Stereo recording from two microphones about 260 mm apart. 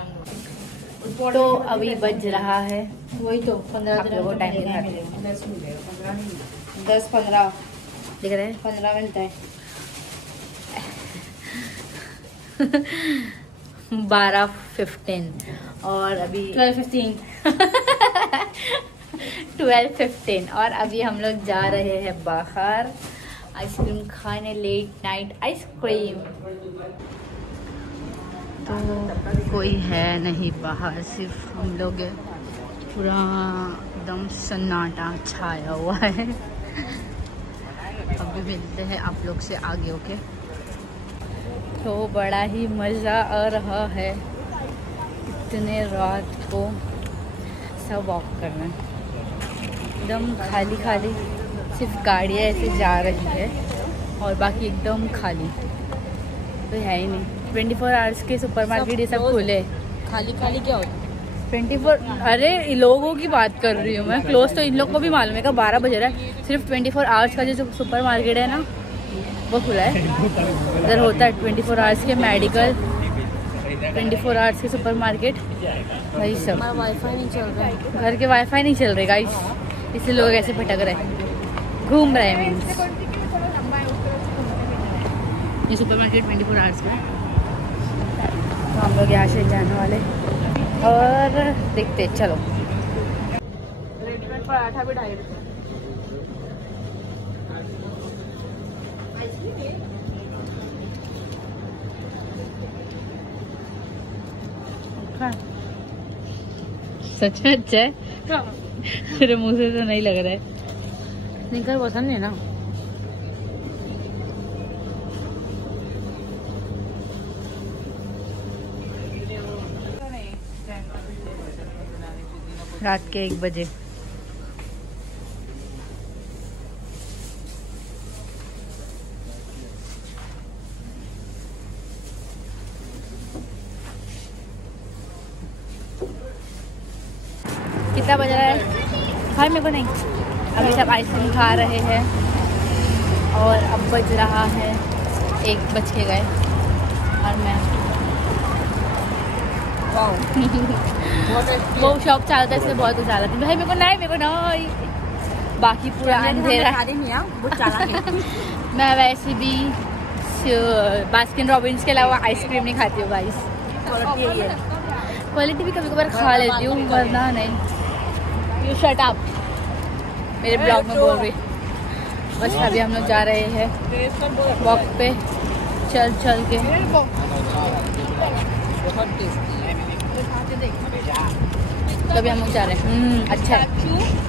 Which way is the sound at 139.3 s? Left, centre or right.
Centre.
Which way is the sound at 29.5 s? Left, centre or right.
Centre.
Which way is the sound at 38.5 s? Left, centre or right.
Centre.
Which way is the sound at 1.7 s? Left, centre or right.
Centre.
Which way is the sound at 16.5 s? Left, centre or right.
Left.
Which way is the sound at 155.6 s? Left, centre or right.
Centre.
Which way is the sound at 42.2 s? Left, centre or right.
Centre.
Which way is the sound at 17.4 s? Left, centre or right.
Centre.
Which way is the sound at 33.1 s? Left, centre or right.
Left.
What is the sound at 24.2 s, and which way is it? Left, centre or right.
Speech, centre.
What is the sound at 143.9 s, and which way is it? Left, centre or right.
Speech, centre.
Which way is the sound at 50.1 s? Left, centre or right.
Centre.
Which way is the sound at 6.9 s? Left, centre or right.
Left.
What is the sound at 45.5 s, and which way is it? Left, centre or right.
Speech, centre.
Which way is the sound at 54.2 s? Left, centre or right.
Centre.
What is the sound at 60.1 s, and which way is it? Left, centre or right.
Speech, centre.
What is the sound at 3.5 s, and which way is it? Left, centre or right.
A woman's voice, left.